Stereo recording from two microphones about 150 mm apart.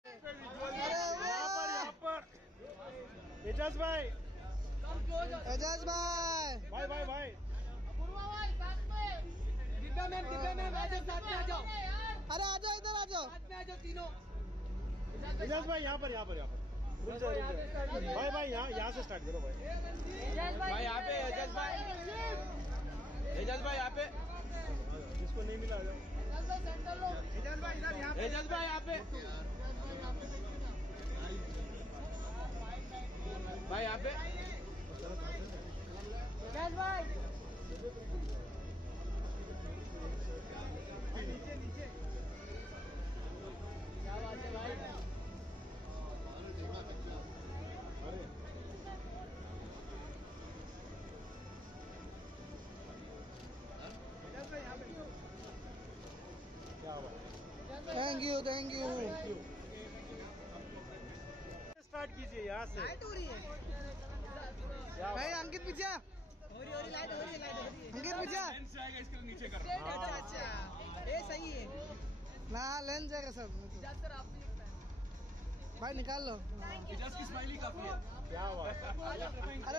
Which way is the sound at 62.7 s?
90° left.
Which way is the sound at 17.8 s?
10° right (ahead or behind).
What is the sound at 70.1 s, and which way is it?
Speech, 90° left.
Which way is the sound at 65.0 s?
5° right (ahead or behind).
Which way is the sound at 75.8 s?
30° right (ahead or behind).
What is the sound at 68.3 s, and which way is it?
A man's voice, 15° right (ahead or behind).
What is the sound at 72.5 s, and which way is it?
Speech, 25° right (ahead or behind).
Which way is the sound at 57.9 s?
35° right (ahead or behind).